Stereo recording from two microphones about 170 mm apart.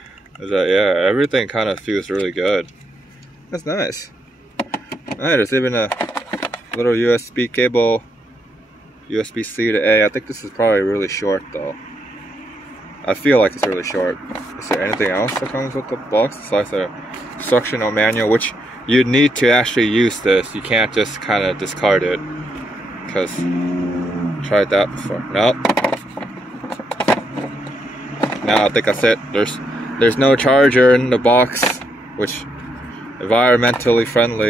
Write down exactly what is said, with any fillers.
That, yeah, everything kind of feels really good. That's nice. Alright, there's even a little U S B cable, U S B C to A. I think this is probably really short though. I feel like it's really short. Is there anything else that comes with the box besides the instructional manual, which you need to actually use this. You can't just kind of discard it, because I tried that before. Nope. Now I think that's it. There's there's no charger in the box, which environmentally friendly.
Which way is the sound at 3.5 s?
20° left (ahead or behind).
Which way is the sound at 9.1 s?
10° left (ahead or behind).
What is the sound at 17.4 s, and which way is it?
Speech, 10° left (ahead or behind).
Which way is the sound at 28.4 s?
5° left (ahead or behind).